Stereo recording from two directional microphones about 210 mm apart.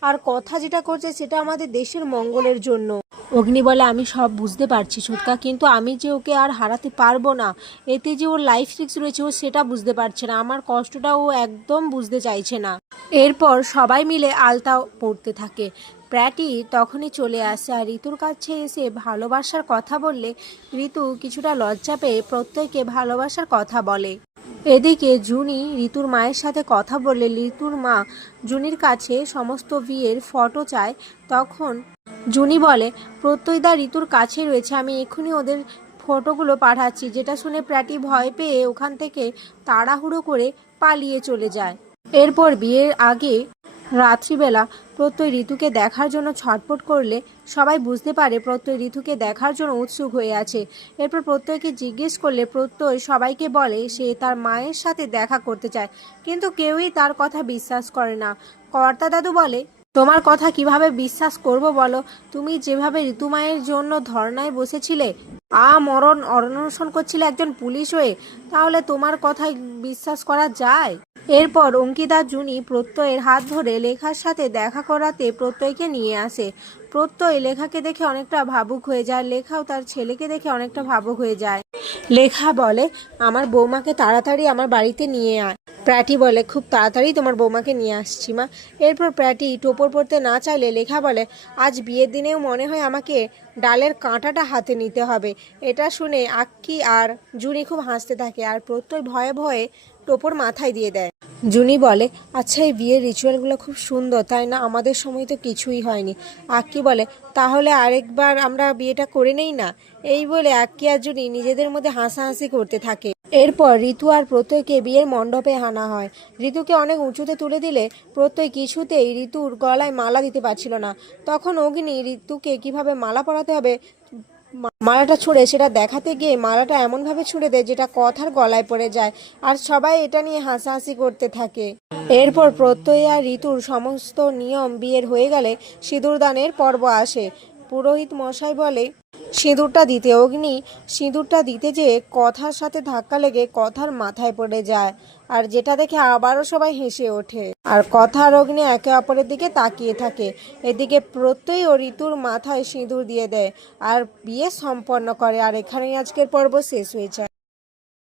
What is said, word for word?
আর কথা যেটা করছে সেটা আমাদের দেশের মঙ্গলের জন্য। অগ্নি বলে আমি সব বুঝতে পারছি ছোটকা, কিন্তু আমি যে ওকে আর হারাতে পারবো না, এতে যে ওর লাইফ রিস্ক রয়েছে ও সেটা বুঝতে পারছে না, আমার কষ্টটা ও একদম বুঝতে চাইছে না। এরপর সবাই মিলে আলতা পড়তে থাকে। প্র্যাটি তখনই চলে আসে আর ঋতুর কাছে এসে ভালোবাসার কথা বললে ঋতু কিছুটা লজ্জা পেয়ে প্রত্যেককে ভালোবাসার কথা বলে। এদিকে জুনি ঋতুর মায়ের সাথে কথা বললে ঋতুর মা জুনির কাছে সমস্ত বিয়ের ফটো চায়। তখন জুনি বলে প্রত্যয়দা ঋতুর কাছে রয়েছে, আমি এক্ষুনি ওদের ফটোগুলো পাঠাচ্ছি। যেটা শুনে প্র্যাটি ভয় পেয়ে ওখান থেকে তাড়াহুড়ো করে পালিয়ে চলে যায়। এরপর বিয়ের আগে রাত্রিবেলা প্রত্যয় ঋতুকে দেখার জন্য ছটফট করলে সবাই বুঝতে পারে প্রত্যয় ঋতুকে দেখার জন্য উৎসুক হয়ে আছে। এরপর প্রত্যয়কে জিজ্ঞেস করলে প্রত্যয় সবাইকে বলে সে তার মায়ের সাথে দেখা করতে চায়, কিন্তু কেউই তার কথা বিশ্বাস করে না। কর্তা দাদু বলে তোমার কথা কিভাবে বিশ্বাস করব বলো, তুমি যেভাবে ঋতু মায়ের জন্য ধর্নায় বসেছিলে, আ মরণ অনশন করছিলে একজন পুলিশ হয়ে, তাহলে তোমার কথাই বিশ্বাস করা যায়? এরপর অঙ্কিতা জুনি প্রত্যয়ের হাত ধরে লেখার সাথে দেখা করাতে প্রত্যয়কে নিয়ে আসে। প্রত্যয় লেখাকে দেখে অনেকটা ভাবুক হয়ে যায়, লেখাও তার ছেলেকে দেখে অনেকটা ভাবুক হয়ে যায়। লেখা বলে আমার বৌমাকে তাড়াতাড়ি আমার বাড়িতে নিয়ে আয়। প্র্যাটি বলে খুব তাড়াতাড়ি তোমার বৌমাকে নিয়ে আসছি মা। এরপর প্র্যাটি টোপর পড়তে না চাইলে লেখা বলে আজ বিয়ের দিনেও মনে হয় আমাকে ডালের কাঁটাটা হাতে নিতে হবে। এটা শুনে আক্কি আর জুনি খুব হাসতে থাকে আর প্রত্যয় ভয়ে ভয়ে টোপর মাথায় দিয়ে দেয়। জুনি বলে আচ্ছা এই বিয়ের রিচুয়ালগুলো খুব সুন্দর তাই না, আমাদের সময় তো কিছুই হয়নি। আক্কি বলে তাহলে আরেকবার আমরা বিয়েটা করে নেই না। এই বলে আক্কি আর জুনি নিজেদের মধ্যে হাসাহাসি করতে থাকে। এরপর ঋতু আর প্রত্যয়কে বিয়ের মণ্ডপে আনা হয়। ঋতুকে অনেক উঁচুতে তুলে দিলে প্রত্যয় কিছুতেই ঋতুর গলায় মালা দিতে পারছিল না। তখন অগ্নি ঋতুকে কিভাবে মালা পরাতে হবে মালাটা ছুঁড়ে সেটা দেখাতে গিয়ে মালাটা এমনভাবে ছুঁড়ে দেয় যেটা কথার গলায় পড়ে যায় আর সবাই এটা নিয়ে হাসাহাসি করতে থাকে। এরপর প্রত্যয় আর ঋতুর সমস্ত নিয়ম বিয়ের হয়ে গেলে সিঁদুরদানের পর্ব আসে। পুরোহিত মশাই বলে সিঁদুরটা দিতে। অগ্নি সিঁদুরটা দিতে যেয়ে কথার সাথে ধাক্কা লেগে কথার মাথায় পড়ে যায় আর যেটা দেখে আবারও সবাই হেসে ওঠে আর কথা আর অগ্নি একে অপরের দিকে তাকিয়ে থাকে। এদিকে প্রত্যয় ও ঋতুর মাথায় সিঁদুর দিয়ে দেয় আর বিয়ে সম্পন্ন করে। আর এখানেই আজকের পর্ব শেষ হয়ে যায়।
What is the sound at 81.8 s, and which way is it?
A woman's voice, 25° right (ahead or behind).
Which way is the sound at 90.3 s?
20° right (ahead or behind).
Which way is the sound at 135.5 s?
20° right (ahead or behind).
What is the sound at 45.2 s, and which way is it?
Speech, 15° right (ahead or behind).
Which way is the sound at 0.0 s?
15° right (ahead or behind).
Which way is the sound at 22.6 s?
20° right (ahead or behind).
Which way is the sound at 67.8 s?
15° right (ahead or behind).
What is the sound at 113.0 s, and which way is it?
Speech, 25° right (ahead or behind).